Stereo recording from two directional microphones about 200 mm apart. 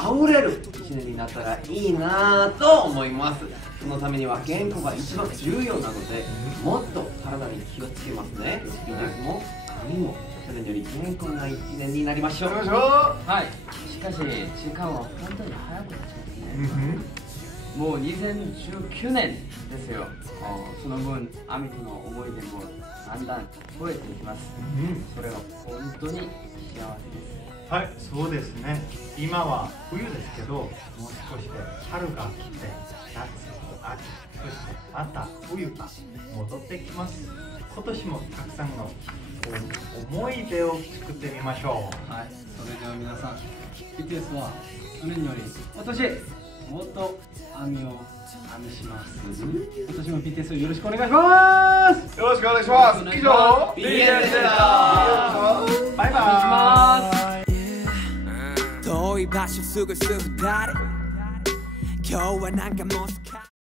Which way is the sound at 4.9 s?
Centre (ahead or behind).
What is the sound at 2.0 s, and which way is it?
Speech, 20° right (ahead or behind).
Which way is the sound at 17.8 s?
20° right (ahead or behind).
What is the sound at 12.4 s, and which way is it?
Speech, 15° right (ahead or behind).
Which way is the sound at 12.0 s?
30° right (ahead or behind).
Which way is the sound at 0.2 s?
25° right (ahead or behind).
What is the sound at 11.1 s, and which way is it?
Speech, centre (ahead or behind).